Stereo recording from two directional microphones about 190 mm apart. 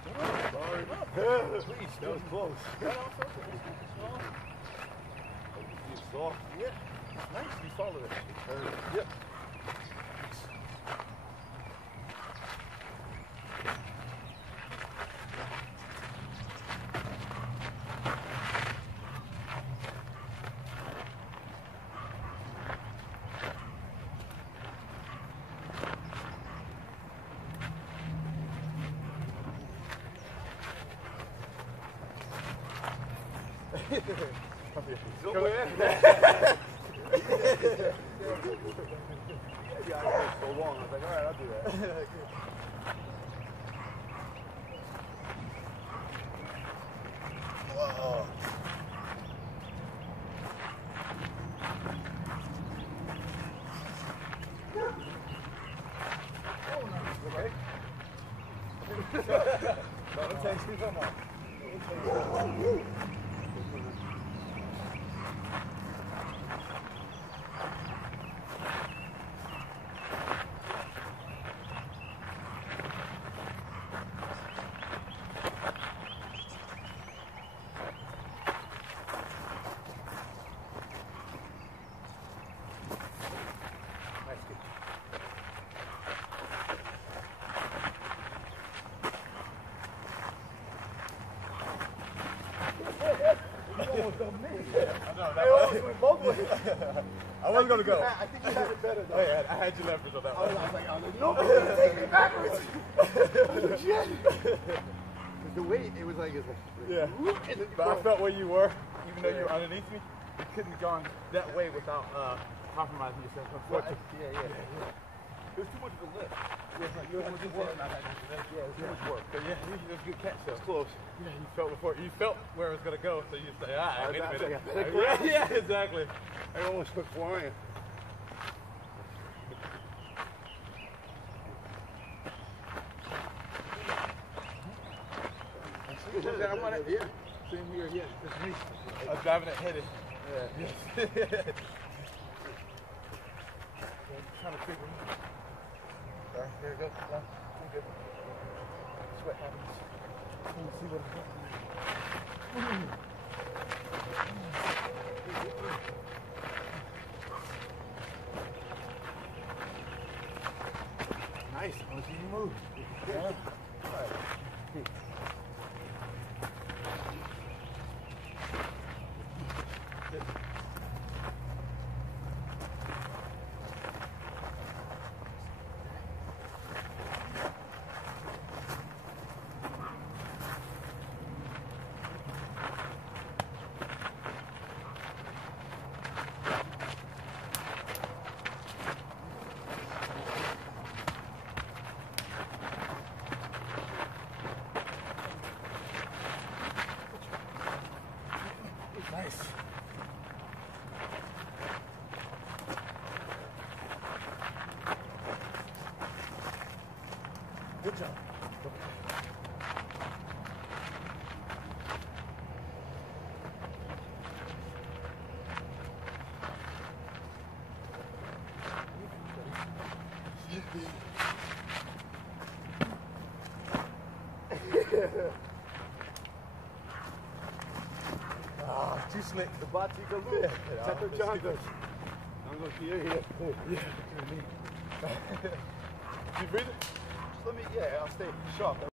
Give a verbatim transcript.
Sorry. Please, that was close. Right off circle. It's soft. Yeah. It's nice to be solid. It's hard. Yep. Go ahead. Yeah, I was so long. I was like, all right, I'll do that. Whoa. Oh, no. Okay. No, it takes me so much. I wasn't going to go. I think you had it better though. Oh, yeah, I had you leverage on that one. I was like, I was like, nobody's going to take me backwards. Shit. The weight, it was like, it was like, yeah. And then but I felt where you were, even though yeah. you were underneath me. You couldn't have gone that way without uh, compromising yourself. Well, I, yeah, yeah, yeah. It was too much of a lift. Yeah, it's like, you had to do work. Yeah, it was too much work. But yeah, it was a good catch though. It was close. Yeah, you felt before. You felt where it was going to go, so you just say, ah, wait a minute. Yeah, yeah, exactly. I almost took flying. I want it here. Same here, yeah. It's me. I was driving it headed. Yeah. Yes. Trying to figure it out. All right, there we go. No, we're good. That's what happens. Let's see what it's doing. Nice. I want to see you move. Yeah. All right. Nice. Good job. Ah, too slick. The bot's equal. Yeah. Taco Johnson. I'm going to see you here. Yeah. You breathing? Just let me, yeah, I'll stay sharp.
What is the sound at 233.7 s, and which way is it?
Run, 5° right (ahead or behind).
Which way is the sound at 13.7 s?
5° left (ahead or behind).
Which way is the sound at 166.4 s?
10° right (ahead or behind).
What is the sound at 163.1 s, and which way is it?
Speech, 15° right (ahead or behind).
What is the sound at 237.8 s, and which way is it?
Speech, 5° right (ahead or behind).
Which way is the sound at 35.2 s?
5° right (ahead or behind).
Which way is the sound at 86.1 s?
10° right (ahead or behind).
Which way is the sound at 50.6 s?
10° right (ahead or behind).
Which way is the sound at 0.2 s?
Centre (ahead or behind).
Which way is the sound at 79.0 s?
15° right (ahead or behind).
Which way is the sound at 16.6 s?
5° left (ahead or behind).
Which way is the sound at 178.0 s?
15° right (ahead or behind).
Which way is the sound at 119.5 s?
10° right (ahead or behind).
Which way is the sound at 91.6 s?
15° right (ahead or behind).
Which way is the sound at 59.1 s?
10° right (ahead or behind).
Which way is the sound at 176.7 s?
15° right (ahead or behind).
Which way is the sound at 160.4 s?
5° right (ahead or behind).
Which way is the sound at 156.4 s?
5° left (ahead or behind).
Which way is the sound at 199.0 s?
10° right (ahead or behind).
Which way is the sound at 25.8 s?
5° right (ahead or behind).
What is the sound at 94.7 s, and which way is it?
Vehicle, 10° right (ahead or behind).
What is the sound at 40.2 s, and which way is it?
Speech, 10° right (ahead or behind).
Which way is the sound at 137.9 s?
5° right (ahead or behind).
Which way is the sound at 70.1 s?
10° right (ahead or behind).